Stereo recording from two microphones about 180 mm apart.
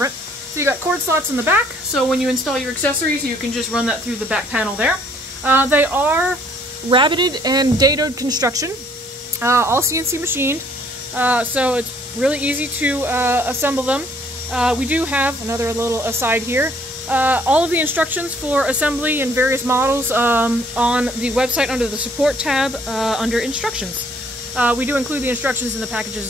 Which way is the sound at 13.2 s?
10° right (ahead or behind).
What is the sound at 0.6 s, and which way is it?
Speech, 15° right (ahead or behind).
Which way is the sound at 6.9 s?
25° right (ahead or behind).